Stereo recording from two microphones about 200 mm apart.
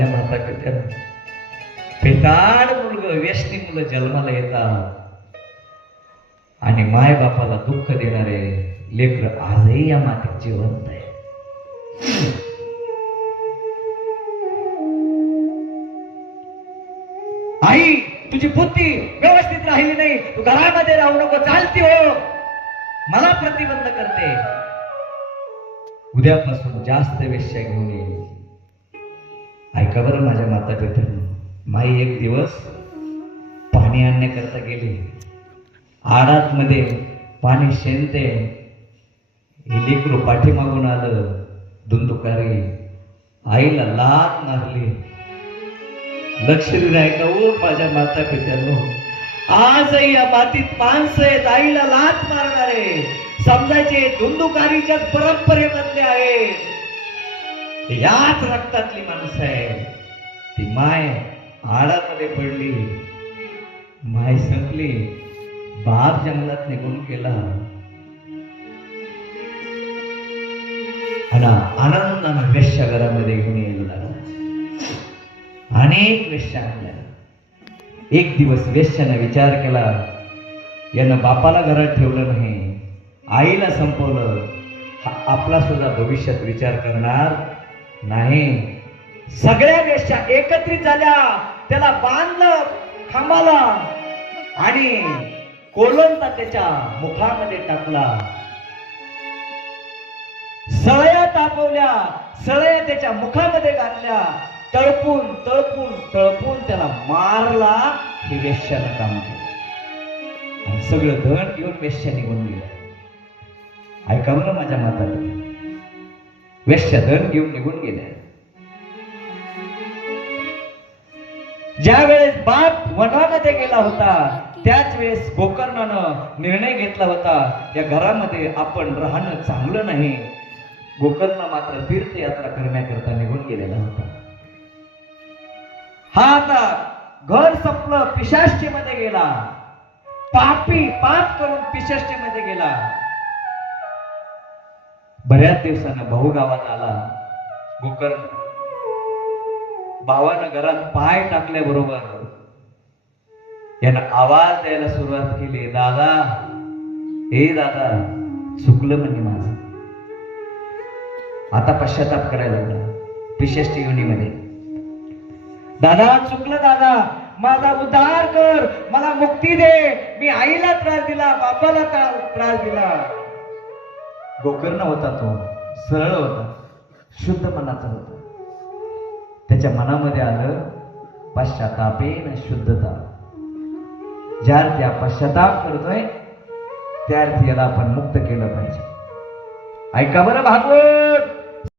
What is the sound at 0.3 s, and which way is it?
A man's voice, 50° right (ahead or behind).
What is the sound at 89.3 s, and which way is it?
A man's voice, 35° right (ahead or behind).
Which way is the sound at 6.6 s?
45° right (ahead or behind).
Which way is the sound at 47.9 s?
40° right (ahead or behind).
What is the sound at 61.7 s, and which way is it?
A man's voice, 40° right (ahead or behind).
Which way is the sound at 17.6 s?
45° right (ahead or behind).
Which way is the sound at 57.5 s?
40° right (ahead or behind).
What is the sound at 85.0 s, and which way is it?
Speech, 40° right (ahead or behind).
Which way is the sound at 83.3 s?
35° right (ahead or behind).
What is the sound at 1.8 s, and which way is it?
Music, 50° right (ahead or behind).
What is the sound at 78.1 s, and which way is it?
A man's voice, 35° right (ahead or behind).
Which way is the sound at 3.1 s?
45° right (ahead or behind).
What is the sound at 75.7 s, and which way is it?
Music, 40° right (ahead or behind).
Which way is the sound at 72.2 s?
40° right (ahead or behind).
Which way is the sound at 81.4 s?
35° right (ahead or behind).